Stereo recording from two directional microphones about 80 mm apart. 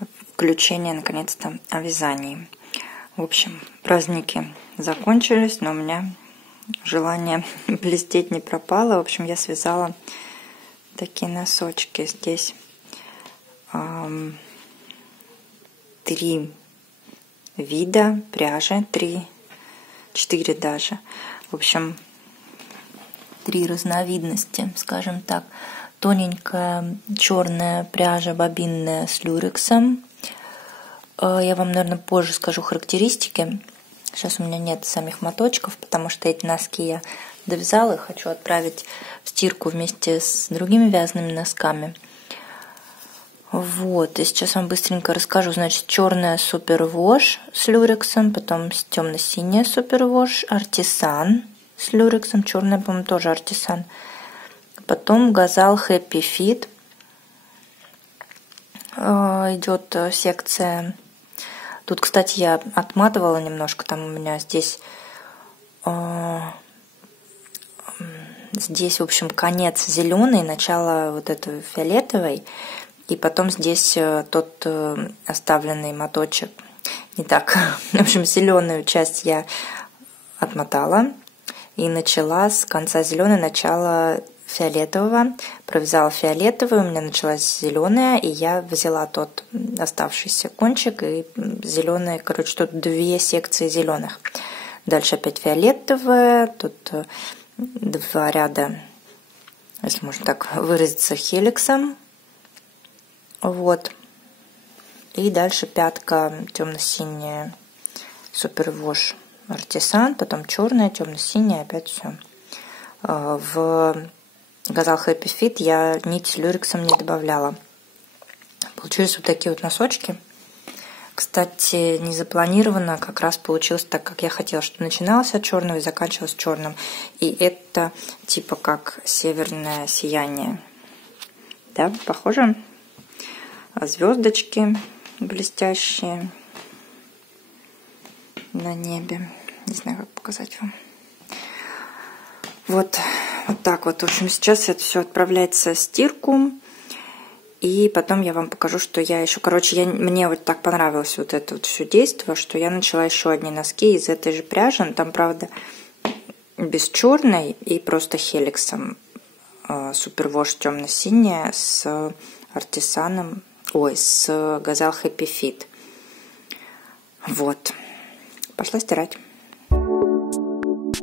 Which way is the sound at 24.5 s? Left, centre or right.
Left.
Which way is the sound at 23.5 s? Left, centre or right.
Left.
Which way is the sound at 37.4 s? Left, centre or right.
Centre.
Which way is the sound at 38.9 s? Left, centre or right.
Centre.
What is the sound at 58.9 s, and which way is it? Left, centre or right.
A woman's voice, left.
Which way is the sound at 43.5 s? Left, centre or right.
Left.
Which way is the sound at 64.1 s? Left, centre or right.
Left.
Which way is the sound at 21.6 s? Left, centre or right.
Left.